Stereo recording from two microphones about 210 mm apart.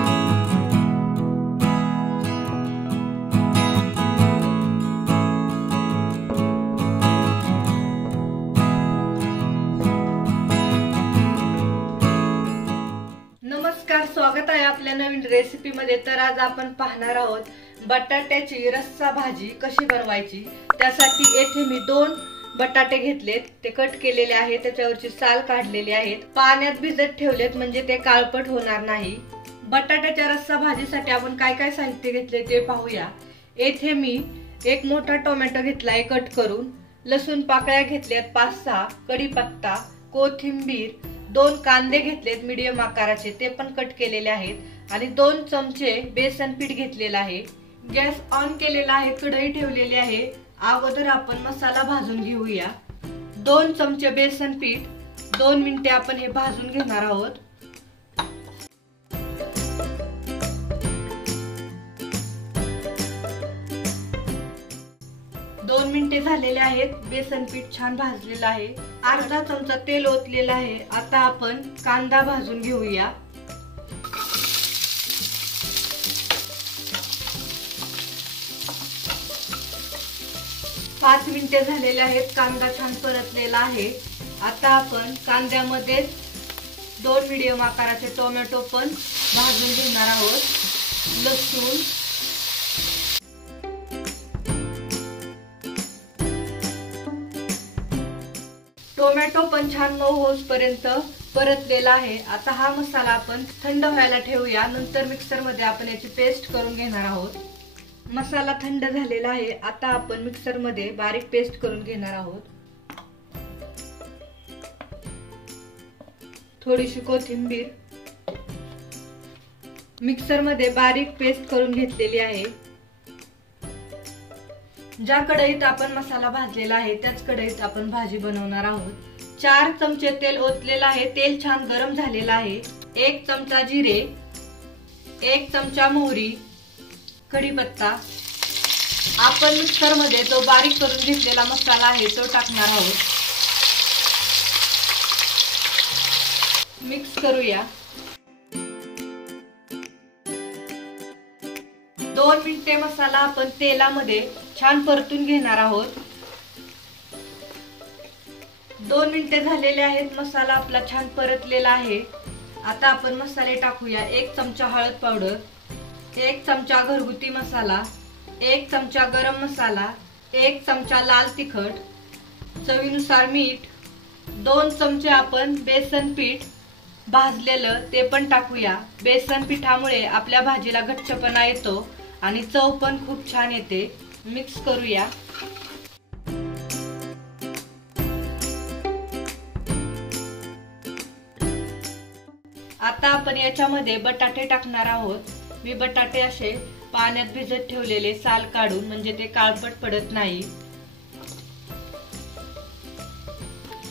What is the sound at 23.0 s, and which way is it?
A woman's voice, 40° right (ahead or behind).